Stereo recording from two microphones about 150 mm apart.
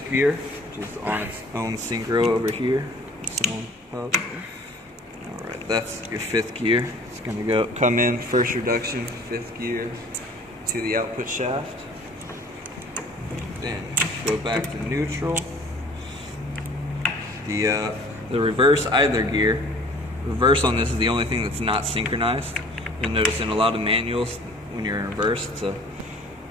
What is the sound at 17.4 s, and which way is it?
Speech, 20° right (ahead or behind).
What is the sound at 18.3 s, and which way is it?
Speech, 35° right (ahead or behind).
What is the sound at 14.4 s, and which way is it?
Speech, 20° right (ahead or behind).